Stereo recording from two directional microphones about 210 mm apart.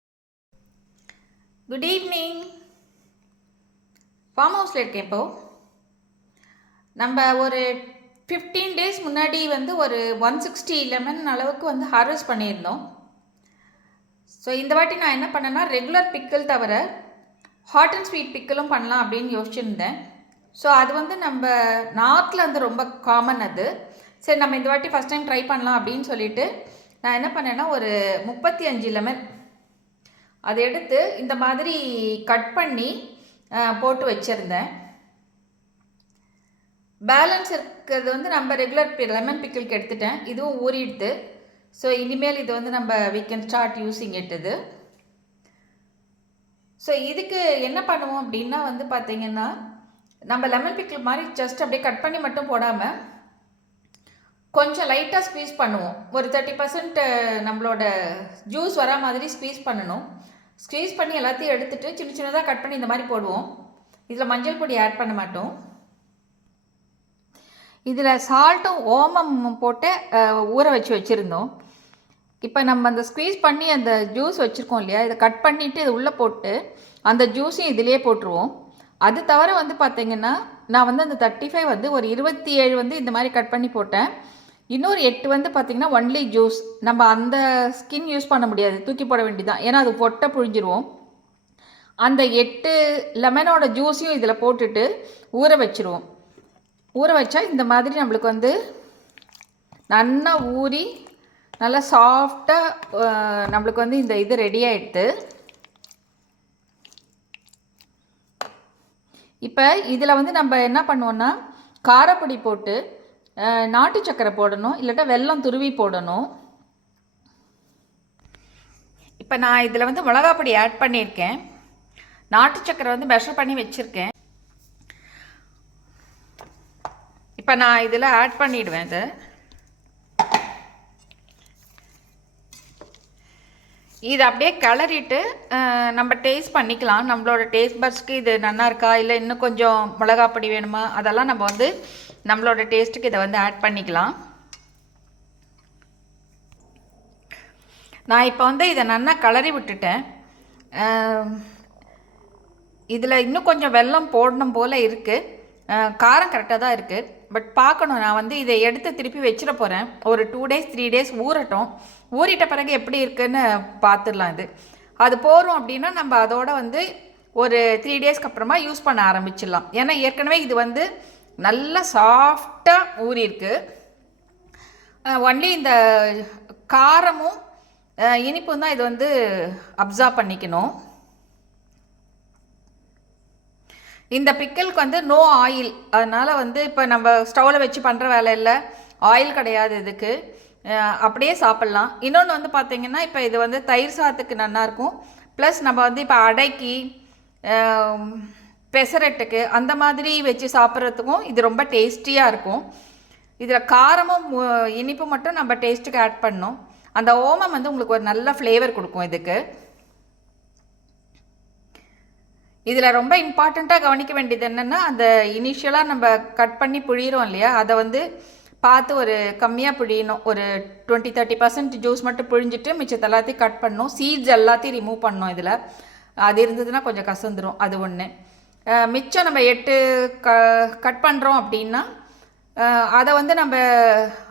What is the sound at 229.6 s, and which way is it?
Speech, 20° right (ahead or behind).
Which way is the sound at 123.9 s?
30° right (ahead or behind).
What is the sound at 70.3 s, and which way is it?
A woman's voice, 15° right (ahead or behind).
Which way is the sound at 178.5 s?
15° right (ahead or behind).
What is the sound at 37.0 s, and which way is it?
A woman's voice, 20° right (ahead or behind).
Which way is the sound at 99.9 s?
15° right (ahead or behind).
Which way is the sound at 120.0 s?
5° right (ahead or behind).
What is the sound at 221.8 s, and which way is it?
Speech, 15° right (ahead or behind).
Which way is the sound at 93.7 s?
20° right (ahead or behind).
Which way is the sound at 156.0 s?
15° right (ahead or behind).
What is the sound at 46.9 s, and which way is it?
A woman's voice, 15° right (ahead or behind).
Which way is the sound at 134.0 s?
30° right (ahead or behind).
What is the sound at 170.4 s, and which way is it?
A woman's voice, 15° right (ahead or behind).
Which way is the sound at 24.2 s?
20° right (ahead or behind).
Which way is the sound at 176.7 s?
15° right (ahead or behind).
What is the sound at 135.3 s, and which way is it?
A woman's voice, 30° right (ahead or behind).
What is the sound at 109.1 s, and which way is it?
A woman's voice, 15° right (ahead or behind).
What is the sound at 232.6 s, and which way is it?
Speech, 20° right (ahead or behind).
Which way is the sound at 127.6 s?
25° right (ahead or behind).